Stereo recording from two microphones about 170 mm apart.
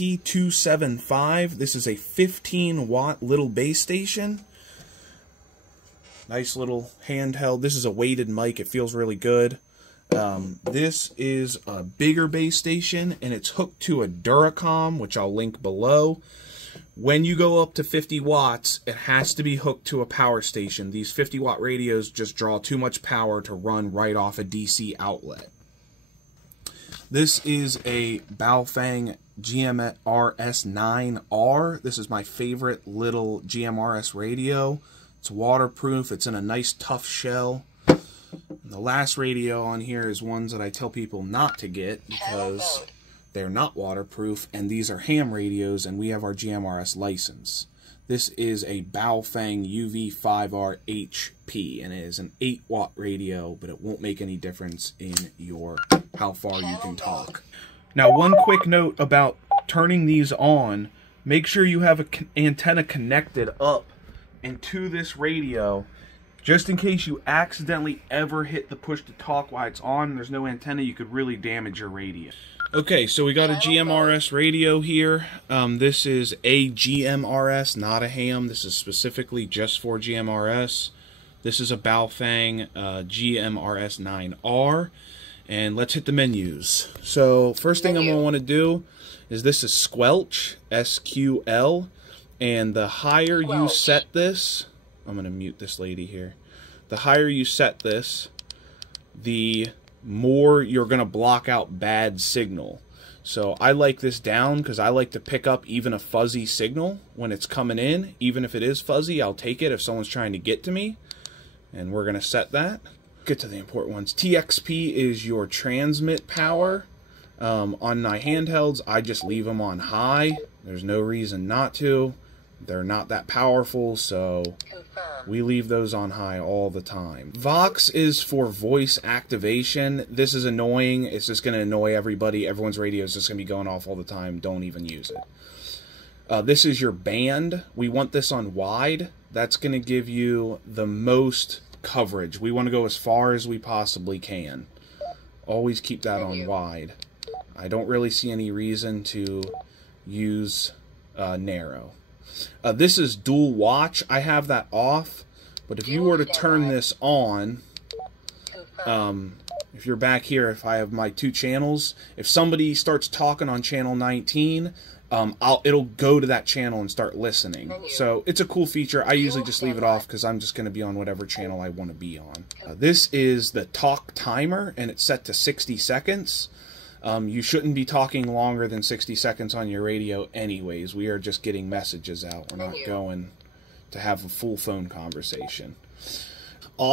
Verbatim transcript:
E two seventy-five. This is a fifteen watt little base station. Nice little handheld. This is a weighted mic. It feels really good. Um, this is a bigger base station, and it's hooked to a Duracom, which I'll link below. When you go up to fifty watts, it has to be hooked to a power station. These fifty watt radios just draw too much power to run right off a D C outlet. This is a Baofeng G M R S nine R. This is my favorite little G M R S radio. It's waterproof. It's in a nice tough shell. And the last radio on here is ones that I tell people not to get because they're not waterproof, and these are ham radios, and we have our G M R S license. This is a Baofeng U V five R H P, and it is an eight watt radio, but it won't make any difference in your how far you can talk. Now, one quick note about turning these on: make sure you have an antenna connected up into this radio, just in case you accidentally ever hit the push to talk while it's on and there's no antenna. You could really damage your radio. Okay, so we got a G M R S radio here. Um, this is a G M R S, not a ham. This is specifically just for G M R S. This is a Baofeng uh, G M R S nine R. And let's hit the menus. So first thing I'm going to want to do is this is Squelch, S Q L. And the higher you set this, I'm going to mute this lady here. The higher you set this, the more you're going to block out bad signal. So I like this down because I like to pick up even a fuzzy signal when it's coming in. Even if it is fuzzy, I'll take it if someone's trying to get to me. And we're going to set that. Get to the important ones. T X P is your transmit power. Um, on my handhelds, I just leave them on high. There's no reason not to. They're not that powerful, so we leave those on high all the time. Vox is for voice activation. This is annoying. It's just going to annoy everybody. Everyone's radio is just going to be going off all the time. Don't even use it. Uh, this is your band. We want this on wide. That's going to give you the most coverage. We want to go as far as we possibly can. Always keep that on wide. I don't really see any reason to use uh, narrow. Uh, this is dual watch. I have that off, but if you were to turn this on, um, if you're back here, if I have my two channels, if somebody starts talking on channel nineteen, um, I'll, it'll go to that channel and start listening. So it's a cool feature. I usually just leave it off because I'm just going to be on whatever channel I want to be on. Uh, this is the talk timer, and it's set to sixty seconds. Um, you shouldn't be talking longer than sixty seconds on your radio anyways. We are just getting messages out. We're not going to have a full phone conversation.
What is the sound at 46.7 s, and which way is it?
Speech, 60° right (ahead or behind).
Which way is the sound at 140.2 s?
50° right (ahead or behind).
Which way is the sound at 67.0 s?
5° left (ahead or behind).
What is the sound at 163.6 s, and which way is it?
Speech, 45° right (ahead or behind).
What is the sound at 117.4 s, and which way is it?
Speech, 45° right (ahead or behind).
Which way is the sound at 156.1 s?
50° right (ahead or behind).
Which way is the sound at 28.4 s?
70° right (ahead or behind).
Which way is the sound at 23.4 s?
60° right (ahead or behind).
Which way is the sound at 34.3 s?
60° right (ahead or behind).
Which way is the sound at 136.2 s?
45° right (ahead or behind).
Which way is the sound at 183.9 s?
50° right (ahead or behind).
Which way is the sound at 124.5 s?
25° left (ahead or behind).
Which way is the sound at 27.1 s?
55° right (ahead or behind).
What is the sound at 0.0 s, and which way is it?
Speech, 50° right (ahead or behind).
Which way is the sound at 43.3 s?
50° right (ahead or behind).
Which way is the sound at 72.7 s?
40° right (ahead or behind).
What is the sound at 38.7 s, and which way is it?
Speech, 45° right (ahead or behind).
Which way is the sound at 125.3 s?
45° right (ahead or behind).